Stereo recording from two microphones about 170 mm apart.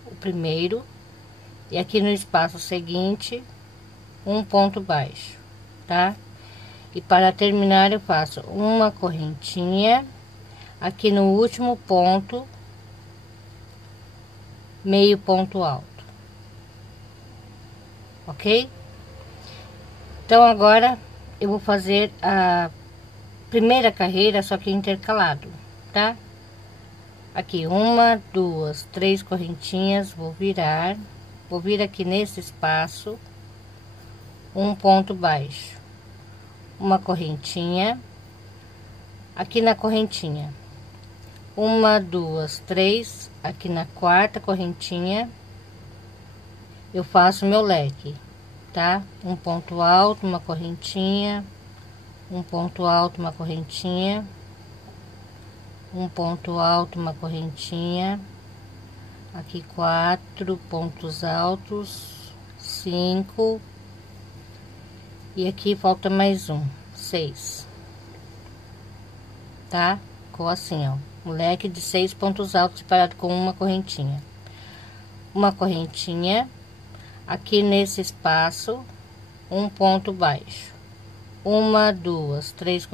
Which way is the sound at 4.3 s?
25° left (ahead or behind).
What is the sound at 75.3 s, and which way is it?
Speech, 30° left (ahead or behind).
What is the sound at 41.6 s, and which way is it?
Speech, 25° left (ahead or behind).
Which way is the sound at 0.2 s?
25° left (ahead or behind).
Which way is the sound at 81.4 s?
30° left (ahead or behind).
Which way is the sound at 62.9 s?
25° left (ahead or behind).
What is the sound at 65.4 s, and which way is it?
Speech, 30° left (ahead or behind).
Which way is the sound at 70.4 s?
25° left (ahead or behind).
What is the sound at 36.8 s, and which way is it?
Speech, 25° left (ahead or behind).